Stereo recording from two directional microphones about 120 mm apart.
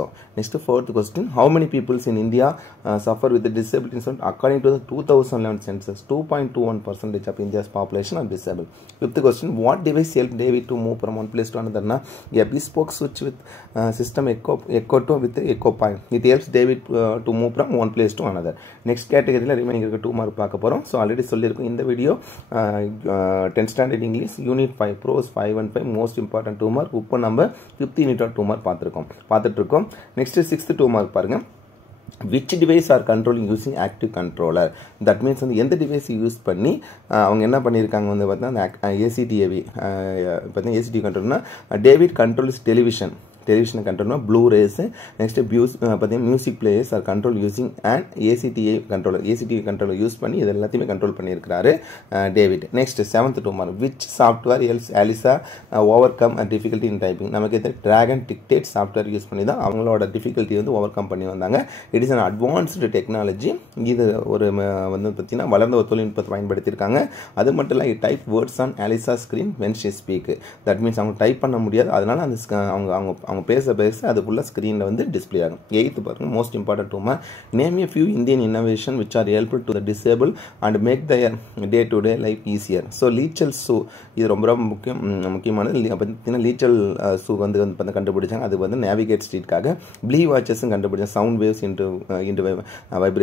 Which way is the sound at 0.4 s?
20° left (ahead or behind).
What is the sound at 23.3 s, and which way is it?
Speech, 20° left (ahead or behind).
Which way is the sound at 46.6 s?
20° left (ahead or behind).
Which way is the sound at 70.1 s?
20° left (ahead or behind).